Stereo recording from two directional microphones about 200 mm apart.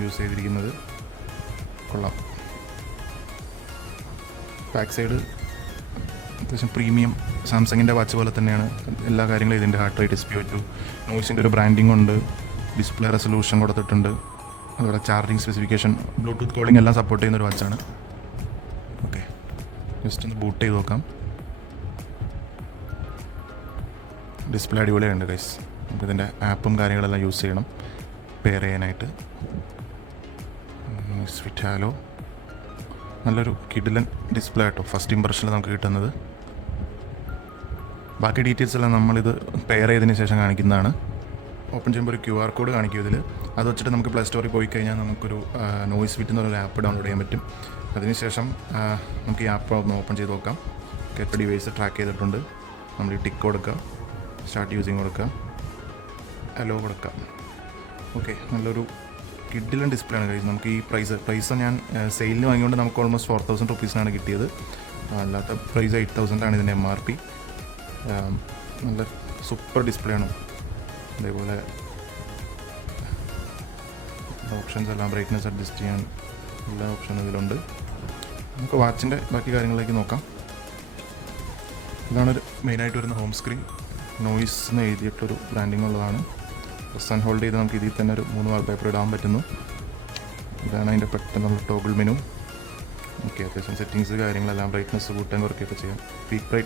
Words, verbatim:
Use ചെയ്തിരിക്കുന്നത്. കൊള്ളാം. Back side അത്യാവശ്യം പ്രീമിയം സാംസങ്ങിൻ്റെ വാച്ച് പോലെ തന്നെയാണ് എല്ലാ കാര്യങ്ങളും. ഇതിൻ്റെ ഹാർട്ട് റേറ്റ് ഡിസ്പ്ലേ വെച്ചു, നോയ്സിൻ്റെ ഒരു ബ്രാൻഡിങ് ഉണ്ട്, ഡിസ്പ്ലേ റെസൊല്യൂഷൻ കൊടുത്തിട്ടുണ്ട്, അതുപോലെ ചാർജിങ് സ്പെസിഫിക്കേഷൻ, ബ്ലൂടൂത്ത് കോളിംഗ് എല്ലാം സപ്പോർട്ട് ചെയ്യുന്ന ഒരു വാച്ചാണ്. ഓക്കെ, ജസ്റ്റ് ഒന്ന് ബൂട്ട് ചെയ്ത് നോക്കാം. Display അടിപൊളിയുണ്ട് guys. നമുക്കിതിൻ്റെ ആപ്പും കാര്യങ്ങളെല്ലാം യൂസ് ചെയ്യണം പെയർ ചെയ്യാനായിട്ട്. സ്വിറ്റ് ഹാലോ നല്ലൊരു കിഡിലൻ ഡിസ്പ്ലേ ആട്ടോ ഫസ്റ്റ് ഇംപ്രഷനിൽ നമുക്ക് കിട്ടുന്നത്. ബാക്കി ഡീറ്റെയിൽസ് എല്ലാം നമ്മളിത് പെയർ ചെയ്തതിന് ശേഷം കാണിക്കുന്നതാണ്. ഓപ്പൺ ചെയ്യുമ്പോൾ ഒരു ക്യു ആർ കോഡ് കാണിക്കും ഇതിൽ. അത് വെച്ചിട്ട് നമുക്ക് പ്ലേ സ്റ്റോറിൽ പോയി കഴിഞ്ഞാൽ നമുക്കൊരു നോയ്സ് ഫിറ്റ് എന്ന് പറഞ്ഞൊരു ആപ്പ് ഡൗൺലോഡ് ചെയ്യാൻ പറ്റും. അതിനുശേഷം നമുക്ക് ഈ ആപ്പ് ഒന്ന് ഓപ്പൺ ചെയ്ത് നോക്കാം. കെറ്റ് ഡിവൈസ് ട്രാക്ക് ചെയ്തിട്ടുണ്ട്. നമ്മൾ ഈ ടിക്ക് കൊടുക്കുക, സ്റ്റാർട്ട് യൂസിങ് കൊടുക്കുക, അലോ കൊടുക്കുക. ഓക്കെ, നല്ലൊരു കിഡിലൻ ഡിസ്പ്ലേ ആണ് കഴിയുന്നത്. നമുക്ക് ഈ പ്രൈസ് പ്രൈസ് ഞാൻ സെയിലിന് വാങ്ങിക്കൊണ്ട് നമുക്ക് ഓൾമോസ്റ്റ് ഫോർ തൗസൻഡ് റുപ്പീസിനാണ് കിട്ടിയത്. അല്ലാത്ത പ്രൈസ് എയ്റ്റ് തൗസൻഡാണ് ഇതിൻ്റെ എം ആർ പി. നല്ല സൂപ്പർ ഡിസ്പ്ലേ ആണ്. അതേപോലെ ഓപ്ഷൻസ് എല്ലാം ബ്രൈറ്റ്നസ് അഡ്ജസ്റ്റ് ചെയ്യാൻ എല്ലാ ഓപ്ഷനും ഇതിലുണ്ട്. നമുക്ക് വാച്ചിൻ്റെ ബാക്കി കാര്യങ്ങളിലേക്ക് നോക്കാം. ഇതാണ് മെയിനായിട്ട് വരുന്ന ഹോം സ്ക്രീൻ. നോയ്സ് എന്ന് എഴുതിയിട്ടൊരു ബ്രാൻഡിങ് ഉള്ളതാണ്. പ്രസ് ആൻഡ് ഹോൾഡ് ചെയ്ത് നമുക്ക് ഇതിൽ തന്നെ ഒരു മൂന്ന് വാൾപേപ്പർ ഇടാൻ പറ്റുന്നു. ഇതാണ് അതിൻ്റെ പെട്ടെന്നുള്ള ടോഗിൾ മെനു. ഓക്കെ, അത്യാവശ്യം സെറ്റിങ്സ് കാര്യങ്ങളെല്ലാം ബ്രൈറ്റ്നസ് കൂട്ടാൻ കുറയ്ക്കുകയൊക്കെ ചെയ്യാം. പീക്ക്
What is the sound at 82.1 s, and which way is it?
Speech, 55° right (ahead or behind).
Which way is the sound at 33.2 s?
60° right (ahead or behind).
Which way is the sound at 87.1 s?
55° right (ahead or behind).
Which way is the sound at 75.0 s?
55° right (ahead or behind).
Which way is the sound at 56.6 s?
55° right (ahead or behind).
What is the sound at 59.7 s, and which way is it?
Speech, 60° right (ahead or behind).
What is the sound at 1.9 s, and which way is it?
Speech, 65° right (ahead or behind).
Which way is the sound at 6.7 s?
60° right (ahead or behind).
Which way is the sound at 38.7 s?
60° right (ahead or behind).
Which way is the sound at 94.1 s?
55° right (ahead or behind).